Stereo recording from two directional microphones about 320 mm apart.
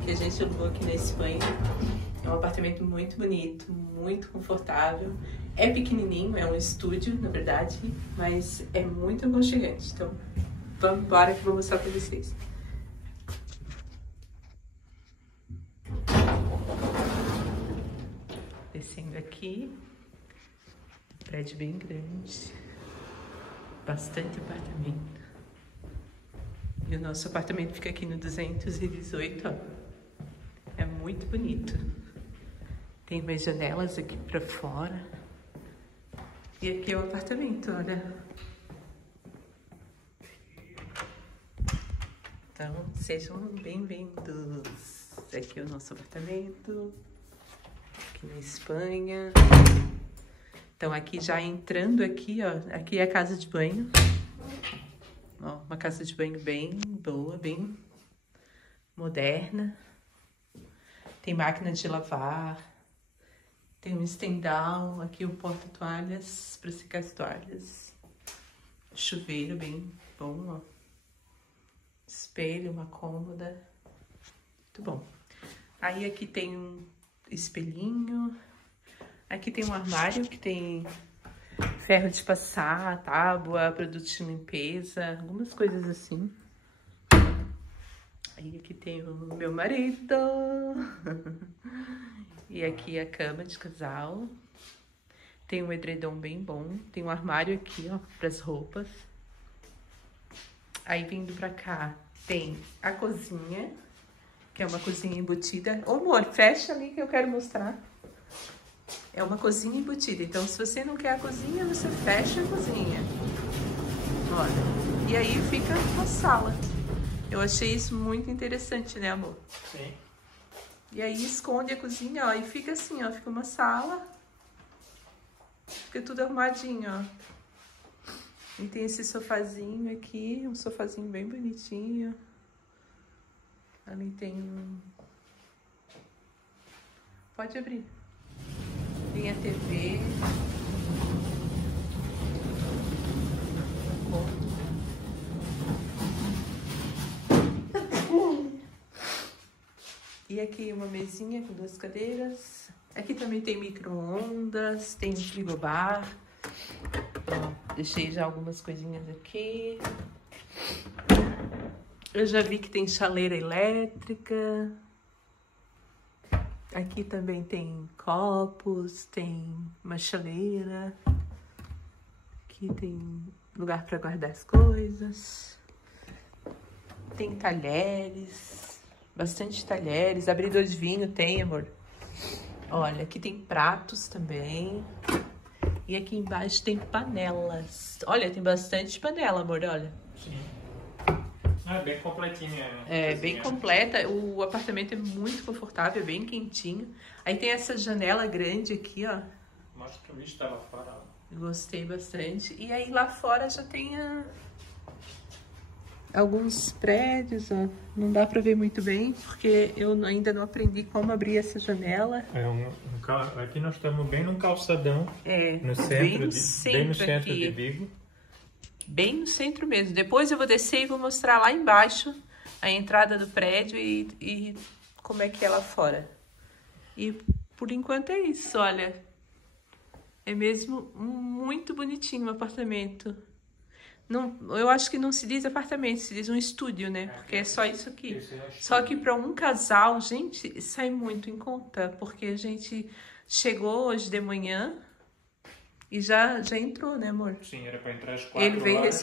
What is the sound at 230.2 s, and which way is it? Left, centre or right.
Speech, centre.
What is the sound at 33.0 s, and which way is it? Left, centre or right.
Speech, centre.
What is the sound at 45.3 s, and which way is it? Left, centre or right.
Speech, centre.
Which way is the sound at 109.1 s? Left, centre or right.
Centre.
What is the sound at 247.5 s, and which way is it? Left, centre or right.
Speech, left.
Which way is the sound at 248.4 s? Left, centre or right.
Centre.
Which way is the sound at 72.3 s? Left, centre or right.
Centre.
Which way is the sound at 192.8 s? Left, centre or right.
Centre.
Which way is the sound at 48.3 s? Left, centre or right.
Centre.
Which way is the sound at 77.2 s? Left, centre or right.
Centre.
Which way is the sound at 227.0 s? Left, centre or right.
Centre.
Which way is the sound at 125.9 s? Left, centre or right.
Centre.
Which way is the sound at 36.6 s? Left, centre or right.
Centre.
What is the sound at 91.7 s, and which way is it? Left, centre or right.
Speech, centre.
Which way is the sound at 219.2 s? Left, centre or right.
Centre.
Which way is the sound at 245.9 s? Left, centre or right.
Centre.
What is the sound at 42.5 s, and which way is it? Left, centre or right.
Speech, centre.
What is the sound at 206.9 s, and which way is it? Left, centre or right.
Speech, left.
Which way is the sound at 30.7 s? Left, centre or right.
Centre.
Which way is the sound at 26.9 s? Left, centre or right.
Centre.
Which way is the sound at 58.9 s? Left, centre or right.
Centre.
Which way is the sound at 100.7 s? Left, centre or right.
Centre.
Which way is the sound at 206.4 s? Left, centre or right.
Centre.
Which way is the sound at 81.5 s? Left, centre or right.
Centre.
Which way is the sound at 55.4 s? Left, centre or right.
Centre.